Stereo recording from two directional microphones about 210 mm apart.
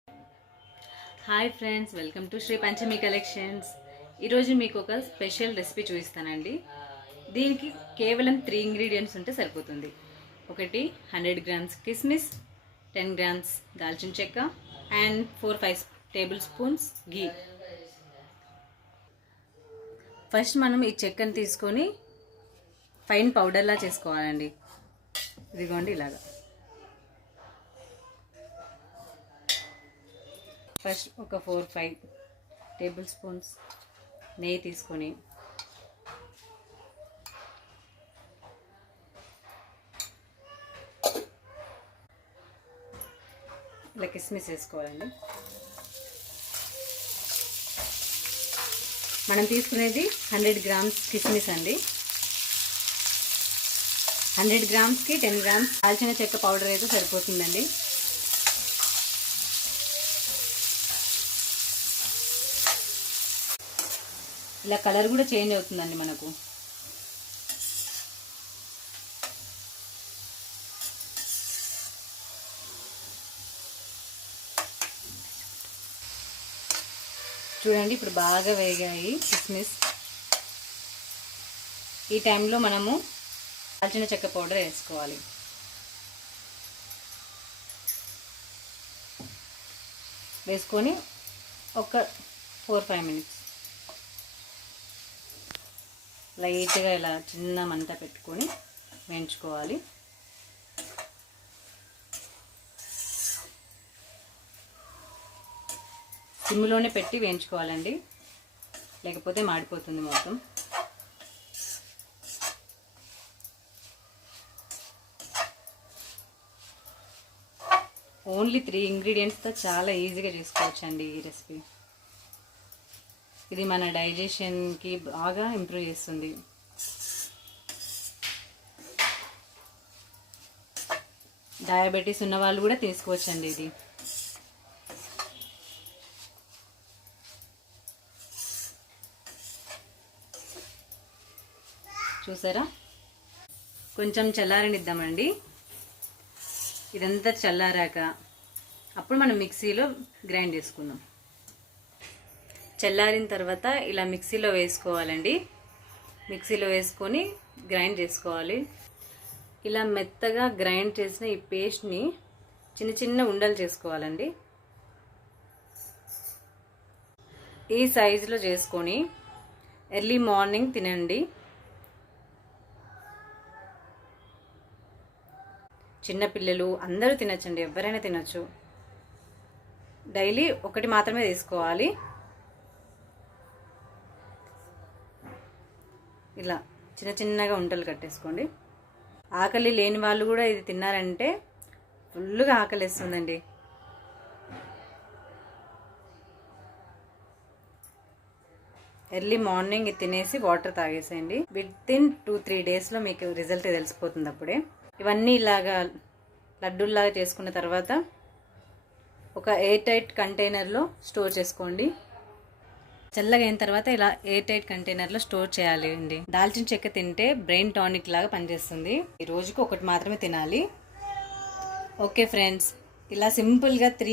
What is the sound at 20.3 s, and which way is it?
Speech, 55° left (ahead or behind).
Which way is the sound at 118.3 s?
30° left (ahead or behind).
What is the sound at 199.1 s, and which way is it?
A woman's voice, 10° left (ahead or behind).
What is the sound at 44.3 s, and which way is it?
Speech, 35° left (ahead or behind).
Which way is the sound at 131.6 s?
25° left (ahead or behind).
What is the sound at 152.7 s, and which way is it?
A woman's voice, 5° right (ahead or behind).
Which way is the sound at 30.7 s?
30° left (ahead or behind).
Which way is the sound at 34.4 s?
30° left (ahead or behind).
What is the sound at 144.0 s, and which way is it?
Speech, 40° left (ahead or behind).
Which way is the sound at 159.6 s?
5° left (ahead or behind).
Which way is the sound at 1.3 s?
30° left (ahead or behind).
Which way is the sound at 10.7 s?
30° left (ahead or behind).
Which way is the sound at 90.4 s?
30° left (ahead or behind).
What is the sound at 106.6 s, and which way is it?
Speech, 25° left (ahead or behind).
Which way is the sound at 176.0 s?
5° left (ahead or behind).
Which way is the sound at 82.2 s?
35° left (ahead or behind).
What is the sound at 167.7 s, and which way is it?
A woman's voice, 5° left (ahead or behind).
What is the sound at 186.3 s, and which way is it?
A woman's voice, 10° left (ahead or behind).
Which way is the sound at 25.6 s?
45° left (ahead or behind).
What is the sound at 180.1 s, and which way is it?
A woman's voice, 10° left (ahead or behind).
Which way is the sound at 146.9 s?
45° left (ahead or behind).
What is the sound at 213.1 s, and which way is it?
A woman's voice, 50° left (ahead or behind).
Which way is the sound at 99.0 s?
30° left (ahead or behind).